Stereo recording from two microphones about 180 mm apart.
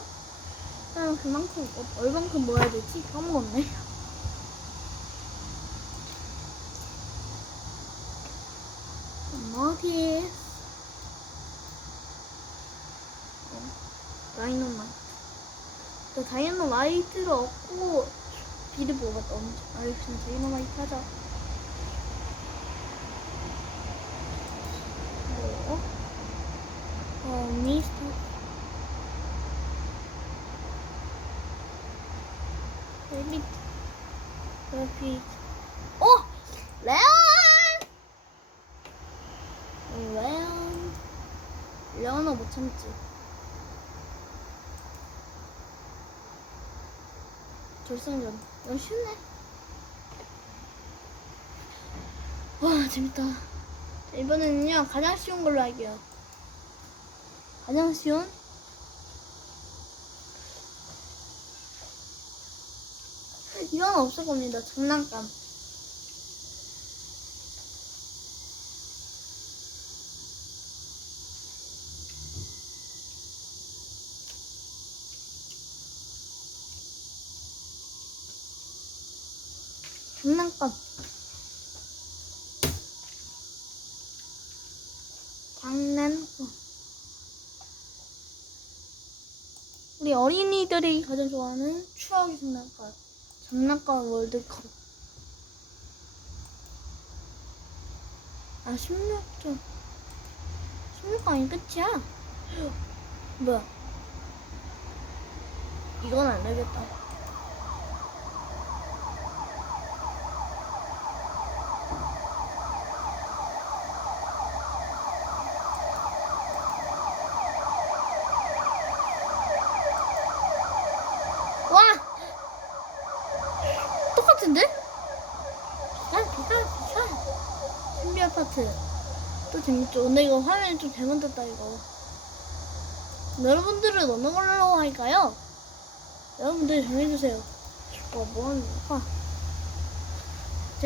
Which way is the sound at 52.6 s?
40° right (ahead or behind).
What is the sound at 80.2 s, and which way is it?
Speech, 20° right (ahead or behind).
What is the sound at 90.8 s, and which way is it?
Speech, 20° right (ahead or behind).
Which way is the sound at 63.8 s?
20° right (ahead or behind).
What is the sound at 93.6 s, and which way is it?
Speech, 50° right (ahead or behind).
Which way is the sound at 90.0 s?
25° right (ahead or behind).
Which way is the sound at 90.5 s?
Centre (ahead or behind).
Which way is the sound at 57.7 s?
25° left (ahead or behind).